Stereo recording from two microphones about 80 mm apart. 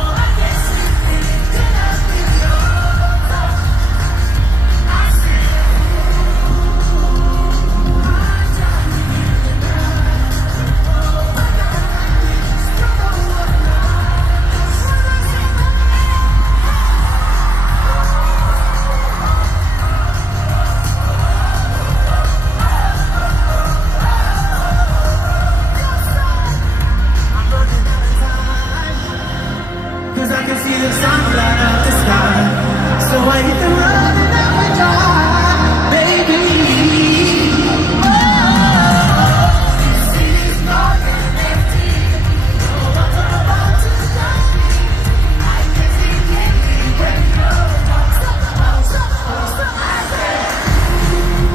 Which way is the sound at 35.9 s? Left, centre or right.
Right.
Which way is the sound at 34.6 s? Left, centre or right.
Right.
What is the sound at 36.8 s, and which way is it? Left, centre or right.
Vehicle, right.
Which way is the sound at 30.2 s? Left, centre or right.
Right.